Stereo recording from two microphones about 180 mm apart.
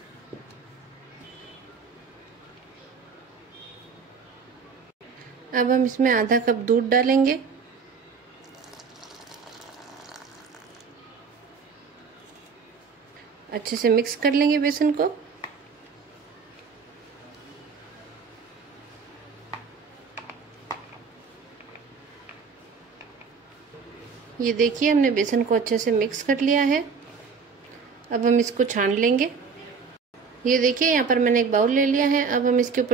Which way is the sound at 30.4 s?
45° right (ahead or behind).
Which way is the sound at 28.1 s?
45° right (ahead or behind).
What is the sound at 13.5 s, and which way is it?
Speech, 55° right (ahead or behind).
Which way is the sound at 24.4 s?
50° right (ahead or behind).